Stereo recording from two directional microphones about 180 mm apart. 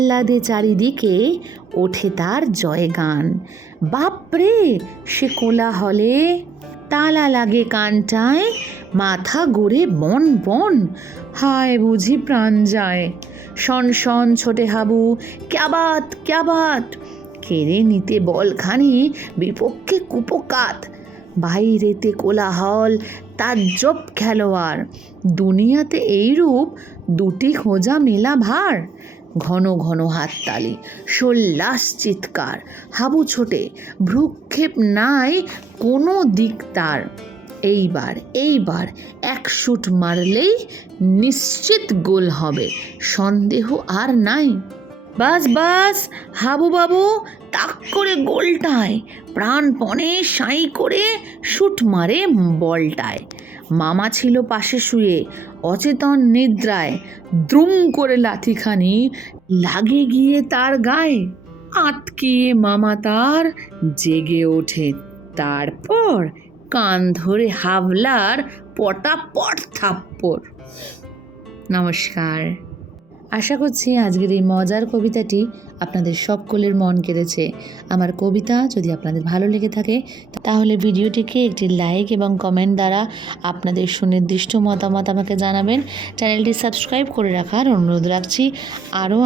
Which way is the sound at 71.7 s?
20° right (ahead or behind).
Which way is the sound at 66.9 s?
10° right (ahead or behind).